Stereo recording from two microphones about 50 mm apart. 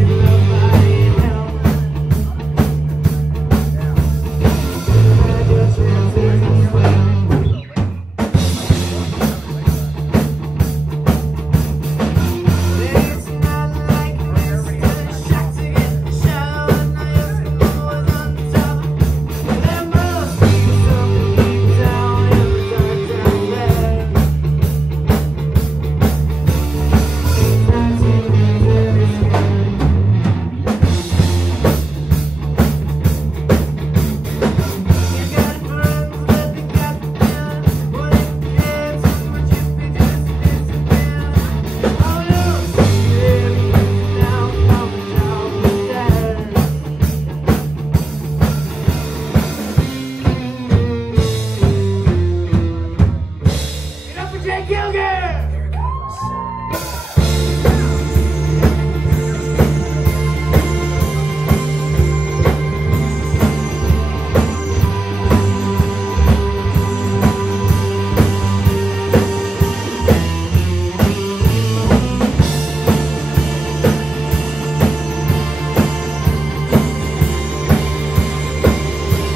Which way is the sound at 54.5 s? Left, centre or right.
Right.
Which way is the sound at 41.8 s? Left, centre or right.
Centre.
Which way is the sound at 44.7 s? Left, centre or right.
Centre.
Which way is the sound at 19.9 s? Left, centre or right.
Centre.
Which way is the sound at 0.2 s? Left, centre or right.
Centre.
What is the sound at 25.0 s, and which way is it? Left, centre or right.
Music, centre.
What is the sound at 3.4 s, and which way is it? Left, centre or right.
Music, centre.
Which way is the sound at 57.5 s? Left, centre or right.
Centre.